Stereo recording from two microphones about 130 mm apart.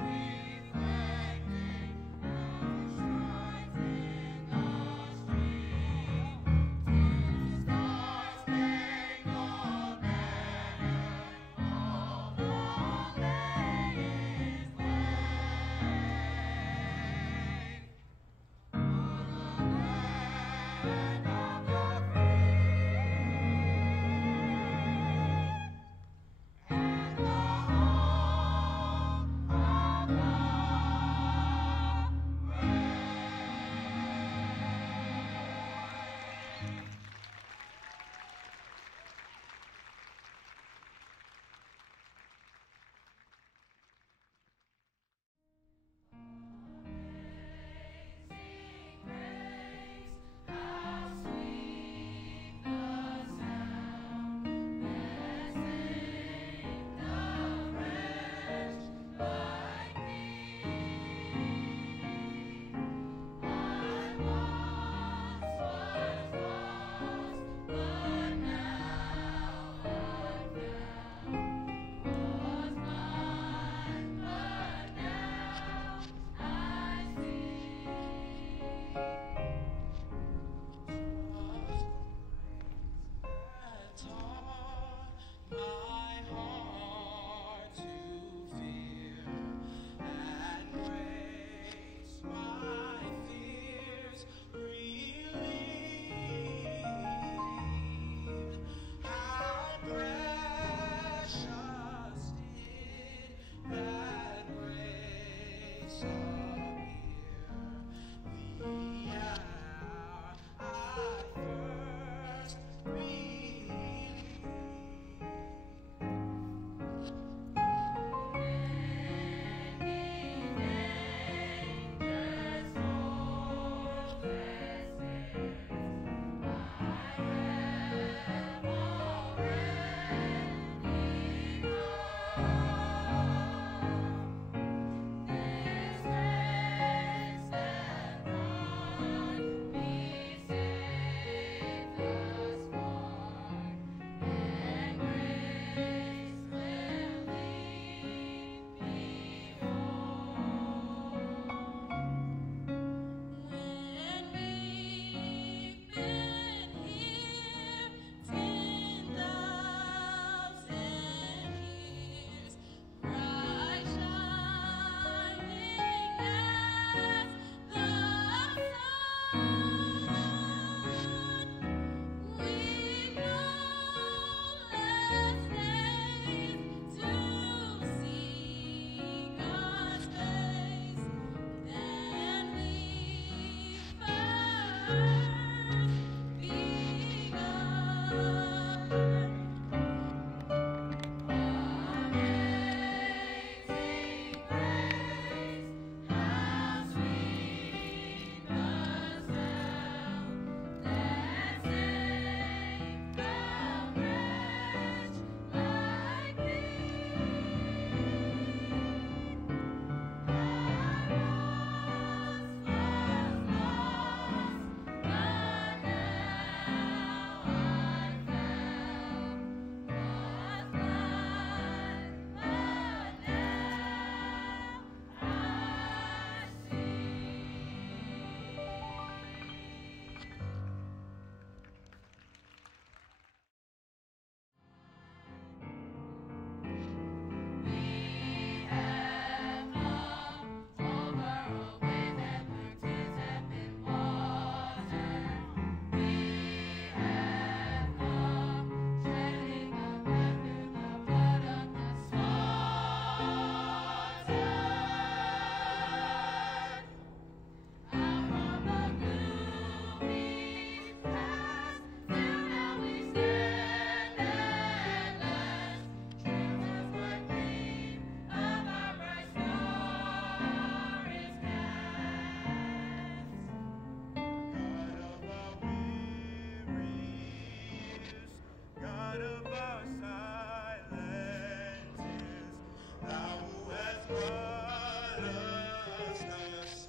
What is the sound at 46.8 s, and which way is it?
Music, centre (ahead or behind).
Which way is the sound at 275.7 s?
5° left (ahead or behind).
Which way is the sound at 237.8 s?
Centre (ahead or behind).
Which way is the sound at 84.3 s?
30° left (ahead or behind).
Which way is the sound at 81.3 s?
30° left (ahead or behind).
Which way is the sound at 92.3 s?
30° left (ahead or behind).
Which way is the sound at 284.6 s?
25° left (ahead or behind).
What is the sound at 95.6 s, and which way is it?
Music, 30° left (ahead or behind).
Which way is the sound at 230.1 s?
Centre (ahead or behind).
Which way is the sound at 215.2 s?
10° left (ahead or behind).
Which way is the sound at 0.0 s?
5° right (ahead or behind).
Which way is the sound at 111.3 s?
10° right (ahead or behind).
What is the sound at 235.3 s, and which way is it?
Music, 10° right (ahead or behind).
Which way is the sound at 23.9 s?
5° right (ahead or behind).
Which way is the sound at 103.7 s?
30° left (ahead or behind).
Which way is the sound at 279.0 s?
5° left (ahead or behind).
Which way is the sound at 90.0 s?
30° left (ahead or behind).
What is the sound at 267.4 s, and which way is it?
Music, 10° left (ahead or behind).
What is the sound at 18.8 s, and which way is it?
Music, 15° right (ahead or behind).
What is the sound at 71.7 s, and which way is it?
Music, 15° right (ahead or behind).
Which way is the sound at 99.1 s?
30° left (ahead or behind).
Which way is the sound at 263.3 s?
5° right (ahead or behind).